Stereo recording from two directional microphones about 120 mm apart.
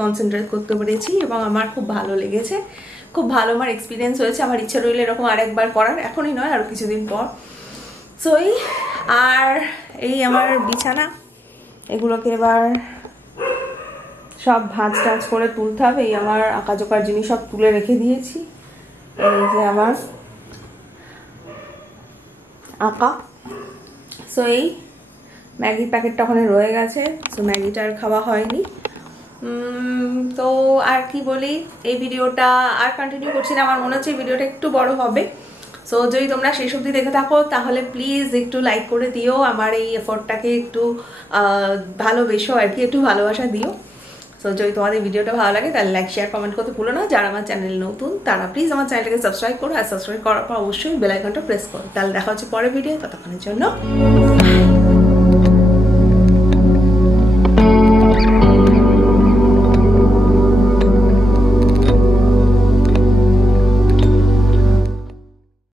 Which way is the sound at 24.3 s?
15° right (ahead or behind).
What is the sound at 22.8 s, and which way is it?
A woman's voice, 15° right (ahead or behind).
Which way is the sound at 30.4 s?
Centre (ahead or behind).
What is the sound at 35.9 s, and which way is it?
A woman's voice, centre (ahead or behind).